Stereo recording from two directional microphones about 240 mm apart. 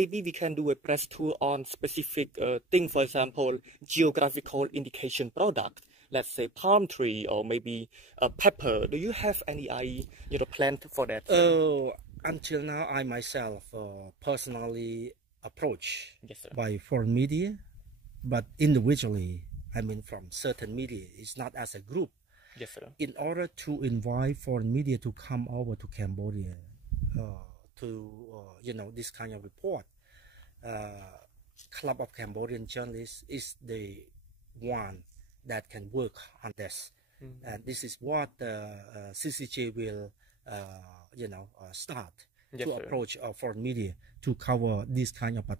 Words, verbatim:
Maybe we can do a press tour on specific uh, thing, for example, geographical indication product. Let's say palm tree or maybe a pepper. Do you have any you know plan for that? Oh, until now, I myself uh, personally approach yes, sir. by foreign media, but individually, I mean from certain media. It's not as a group. Yes, sir. In order to invite foreign media to come over to Cambodia. Uh, to uh, you know this kind of report, uh, Club of Cambodian Journalists is the one that can work on this, mm-hmm. and this is what the uh, C C J will uh, you know uh, start yes, to sir. approach uh, foreign media to cover this kind of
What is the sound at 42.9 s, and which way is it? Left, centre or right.
Speech, right.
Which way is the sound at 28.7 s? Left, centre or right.
Right.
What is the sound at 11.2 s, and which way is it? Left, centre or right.
Speech, right.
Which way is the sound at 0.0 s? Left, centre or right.
Right.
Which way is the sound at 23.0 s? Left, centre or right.
Right.